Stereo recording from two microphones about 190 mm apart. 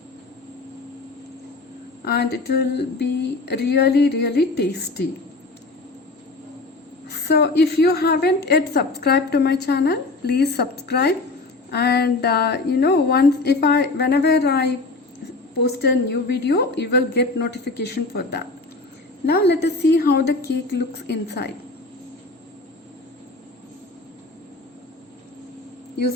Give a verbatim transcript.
and it will be really really tasty. So if you haven't yet subscribed to my channel, please subscribe. And uh, you know, once if I whenever I post a new video, you will get notification for that. Now let us see how the cake looks inside.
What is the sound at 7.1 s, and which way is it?
A woman's voice, 60° left (ahead or behind).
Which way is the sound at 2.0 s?
60° left (ahead or behind).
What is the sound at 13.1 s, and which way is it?
A woman's voice, 60° left (ahead or behind).